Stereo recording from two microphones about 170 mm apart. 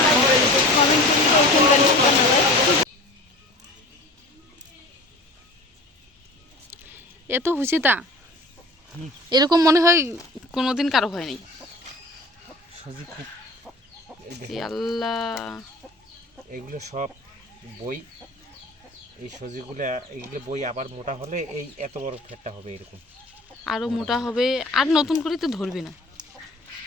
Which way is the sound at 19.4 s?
50° right (ahead or behind).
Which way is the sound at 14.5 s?
Centre (ahead or behind).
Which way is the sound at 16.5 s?
50° right (ahead or behind).